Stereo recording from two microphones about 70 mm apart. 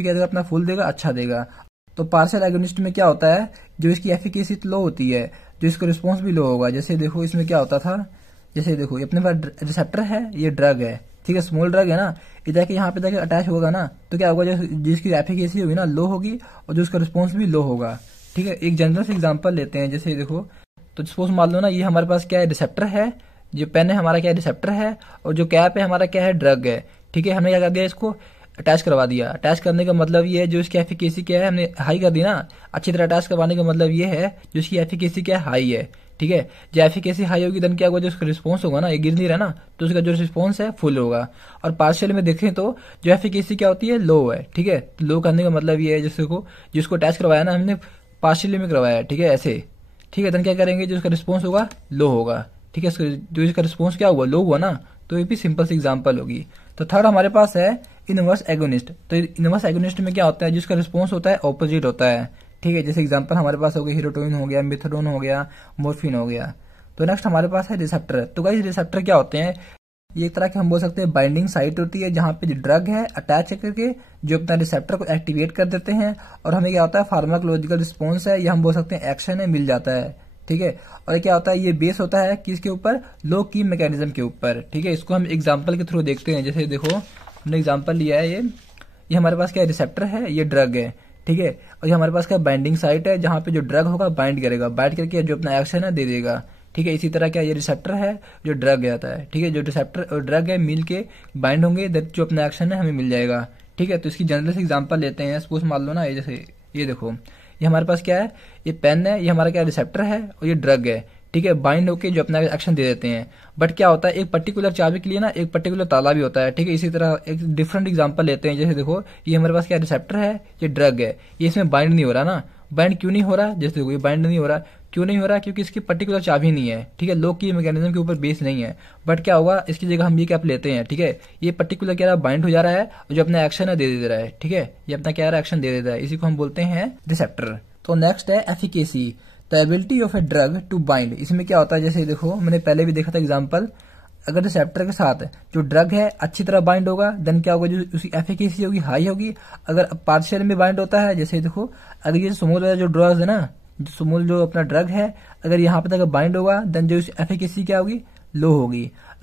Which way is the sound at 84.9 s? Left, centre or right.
Centre.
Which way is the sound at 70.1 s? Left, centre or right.
Right.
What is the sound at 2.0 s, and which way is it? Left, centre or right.
Speech, right.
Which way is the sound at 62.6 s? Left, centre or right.
Right.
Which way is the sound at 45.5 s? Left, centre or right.
Centre.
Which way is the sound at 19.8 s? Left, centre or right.
Right.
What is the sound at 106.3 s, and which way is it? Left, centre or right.
A man's voice, right.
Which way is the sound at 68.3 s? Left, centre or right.
Right.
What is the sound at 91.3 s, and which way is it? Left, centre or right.
Speech, right.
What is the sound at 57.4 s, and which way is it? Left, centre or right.
Speech, right.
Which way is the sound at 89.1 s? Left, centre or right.
Right.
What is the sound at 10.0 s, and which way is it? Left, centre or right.
Speech, right.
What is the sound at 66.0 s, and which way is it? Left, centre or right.
Speech, right.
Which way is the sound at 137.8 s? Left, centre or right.
Right.